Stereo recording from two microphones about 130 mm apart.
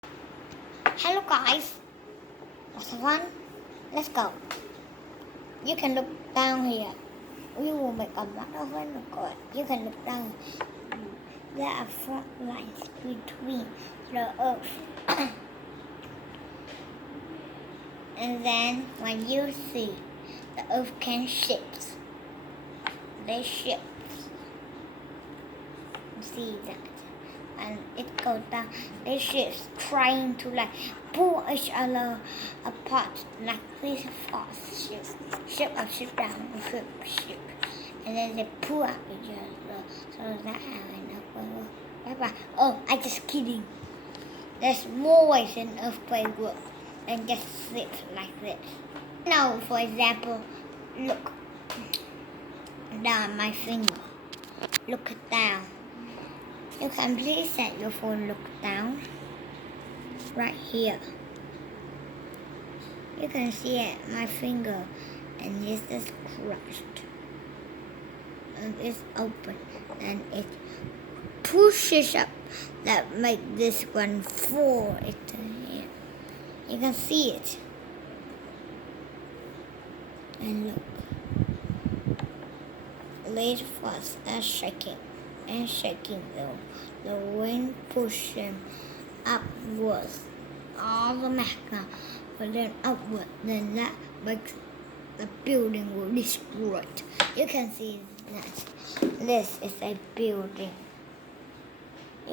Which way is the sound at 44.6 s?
90° right.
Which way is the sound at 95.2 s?
90° right.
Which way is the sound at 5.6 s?
25° right (ahead or behind).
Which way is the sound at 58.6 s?
90° right.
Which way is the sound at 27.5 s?
90° right.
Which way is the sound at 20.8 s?
90° right.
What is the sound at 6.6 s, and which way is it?
A child's voice, 35° left (ahead or behind).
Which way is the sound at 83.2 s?
80° right.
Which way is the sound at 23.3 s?
90° right.